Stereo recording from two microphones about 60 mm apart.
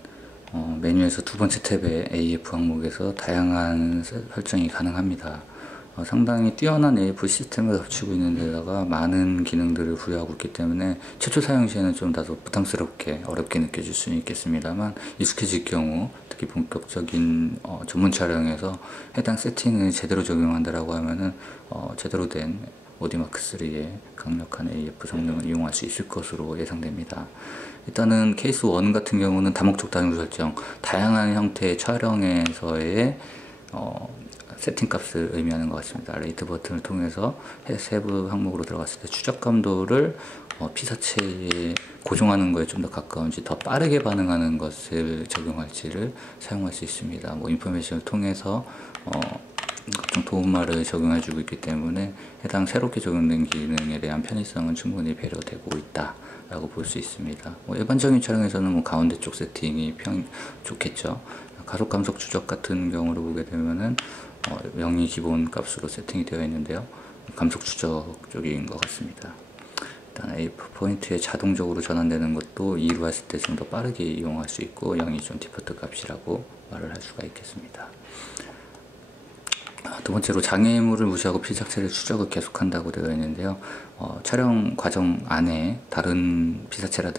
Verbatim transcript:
어, 메뉴에서 두 번째 탭의 에이에프 항목에서 다양한 설정이 가능합니다. 어, 상당히 뛰어난 에이에프 시스템을 갖추고 있는 데다가 많은 기능들을 부여하고 있기 때문에 최초 사용 시에는 좀 다소 부담스럽게 어렵게 느껴질 수는 있겠습니다만, 익숙해질 경우 특히 본격적인 어, 전문 촬영에서 해당 세팅을 제대로 적용한다라고 하면은 어, 제대로 된 오디마크 쓰리의 강력한 에이에프 성능을 이용할 수 있을 것으로 예상됩니다. 일단은 케이스 일 같은 경우는 다목적 다중 설정, 다양한 형태의 촬영에서의 어, 세팅 값을 의미하는 것 같습니다. 레이트 버튼을 통해서 세부 항목으로 들어갔을 때 추적 감도를 어, 피사체에 고정하는 것에 좀 더 가까운지 더 빠르게 반응하는 것을 적용할지를 사용할 수 있습니다. 뭐 인포메이션을 통해서 어, 각종 도움말을 적용해주고 있기 때문에 해당 새롭게 적용된 기능에 대한 편의성은 충분히 배려되고 있다 라고 볼 수 있습니다. 뭐 일반적인 촬영에서는 뭐 가운데 쪽 세팅이 평, 좋겠죠. 가속 감속 추적 같은 경우를 보게 되면은 어, 영이 기본 값으로 세팅이 되어 있는데요. 감속 추적 쪽인 것 같습니다. 일단 에이에프 포인트에 자동적으로 전환되는 것도 이로 했을 때 좀 더 빠르게 이용할 수 있고, 영이 좀 디폴트 값이라고 말을 할 수가 있겠습니다. 두 번째로 장애물을 무시하고 피사체를 추적을 계속한다고 되어 있는데요. 어, 촬영 과정 안에 다른 피사체라든지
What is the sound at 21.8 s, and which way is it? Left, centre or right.
Speech, centre.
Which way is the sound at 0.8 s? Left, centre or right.
Left.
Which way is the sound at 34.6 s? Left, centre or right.
Centre.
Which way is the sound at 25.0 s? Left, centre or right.
Centre.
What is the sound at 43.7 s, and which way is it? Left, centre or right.
Speech, centre.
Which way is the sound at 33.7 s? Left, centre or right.
Left.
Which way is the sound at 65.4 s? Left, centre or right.
Centre.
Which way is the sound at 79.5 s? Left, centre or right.
Centre.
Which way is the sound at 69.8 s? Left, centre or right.
Left.